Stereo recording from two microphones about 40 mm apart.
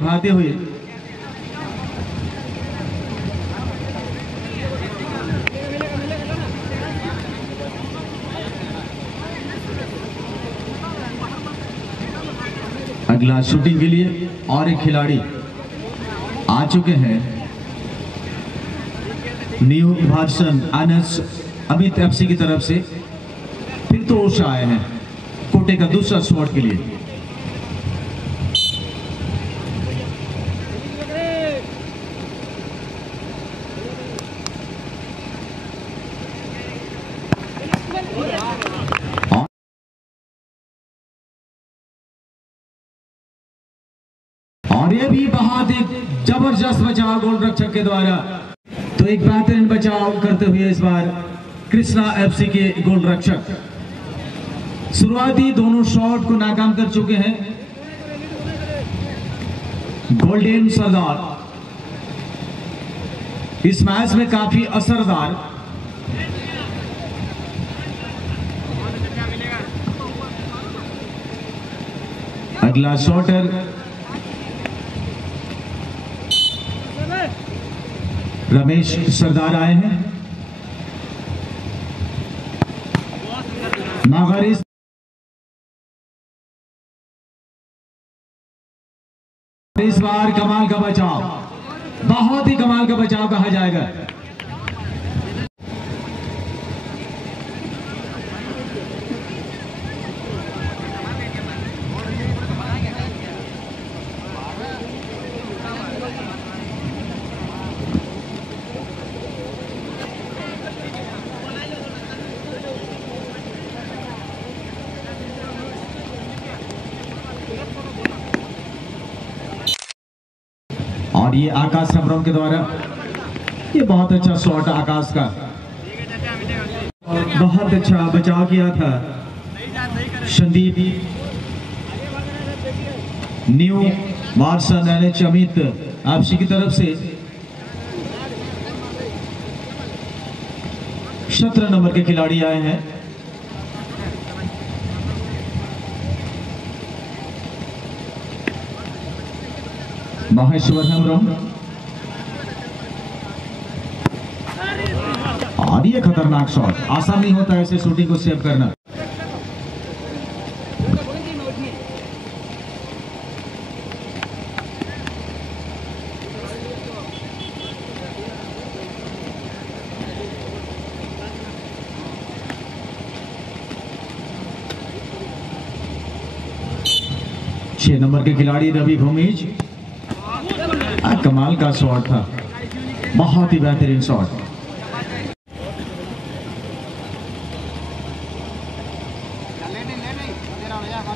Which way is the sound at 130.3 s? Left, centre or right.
Centre.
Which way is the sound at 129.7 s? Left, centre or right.
Left.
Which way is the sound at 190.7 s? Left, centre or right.
Centre.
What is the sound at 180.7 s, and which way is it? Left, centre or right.
A man's voice, left.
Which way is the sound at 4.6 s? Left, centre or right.
Left.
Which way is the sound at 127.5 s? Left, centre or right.
Centre.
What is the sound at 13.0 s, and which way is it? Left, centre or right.
A man's voice, left.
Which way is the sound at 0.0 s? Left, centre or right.
Left.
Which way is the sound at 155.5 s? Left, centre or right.
Centre.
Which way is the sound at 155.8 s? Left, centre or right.
Left.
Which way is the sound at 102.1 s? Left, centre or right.
Left.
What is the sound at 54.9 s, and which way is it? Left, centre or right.
A man's voice, centre.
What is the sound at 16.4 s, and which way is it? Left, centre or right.
Speech, left.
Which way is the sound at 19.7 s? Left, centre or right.
Left.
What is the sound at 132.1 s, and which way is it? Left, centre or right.
Vehicle, centre.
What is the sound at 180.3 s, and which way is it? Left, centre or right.
Run, left.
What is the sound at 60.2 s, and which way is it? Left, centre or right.
A man's voice, left.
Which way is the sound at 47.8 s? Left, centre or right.
Left.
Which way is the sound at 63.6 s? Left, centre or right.
Left.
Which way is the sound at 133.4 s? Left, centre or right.
Left.